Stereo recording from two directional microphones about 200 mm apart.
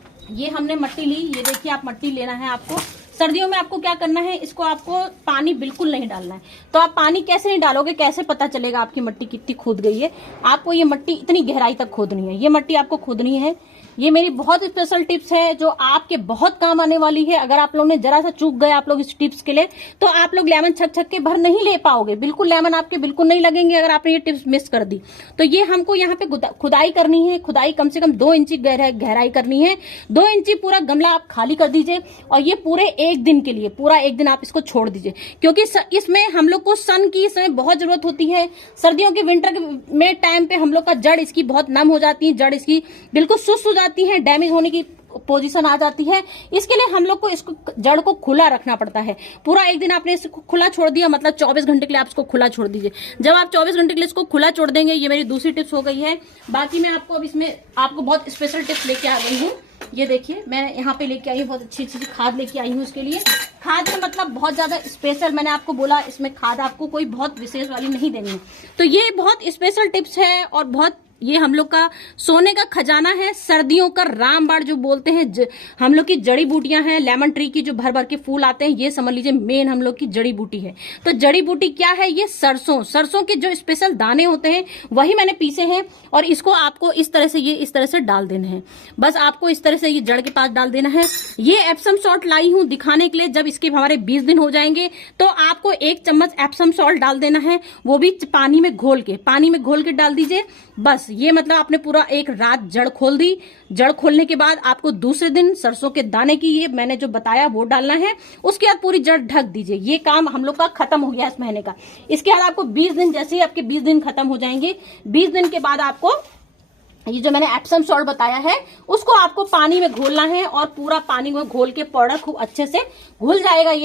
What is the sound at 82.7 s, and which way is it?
Speech, 55° left (ahead or behind).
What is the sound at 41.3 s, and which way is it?
A woman's voice, 50° left (ahead or behind).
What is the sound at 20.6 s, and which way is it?
A woman's voice, 40° left (ahead or behind).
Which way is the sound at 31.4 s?
25° left (ahead or behind).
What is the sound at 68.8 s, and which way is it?
A woman's voice, 60° left (ahead or behind).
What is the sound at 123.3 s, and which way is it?
Speech, 15° left (ahead or behind).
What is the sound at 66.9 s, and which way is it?
Speech, 5° left (ahead or behind).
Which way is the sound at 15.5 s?
20° left (ahead or behind).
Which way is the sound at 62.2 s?
30° right (ahead or behind).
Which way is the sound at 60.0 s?
55° right (ahead or behind).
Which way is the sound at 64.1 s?
10° left (ahead or behind).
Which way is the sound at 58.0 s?
50° right (ahead or behind).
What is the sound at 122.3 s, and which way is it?
Speech, 30° left (ahead or behind).